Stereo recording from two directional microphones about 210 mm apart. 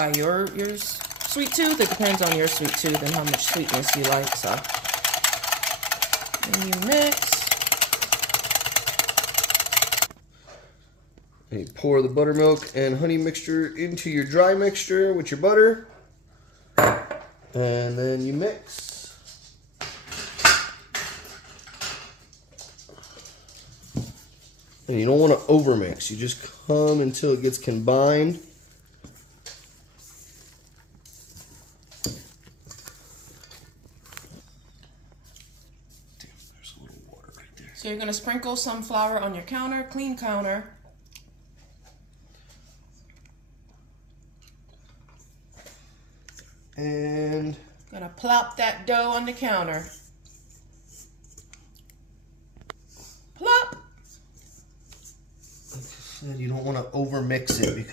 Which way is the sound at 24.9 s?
35° left (ahead or behind).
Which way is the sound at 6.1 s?
15° left (ahead or behind).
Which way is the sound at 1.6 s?
45° right (ahead or behind).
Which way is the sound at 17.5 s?
30° left (ahead or behind).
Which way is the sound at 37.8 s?
25° right (ahead or behind).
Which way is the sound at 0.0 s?
40° right (ahead or behind).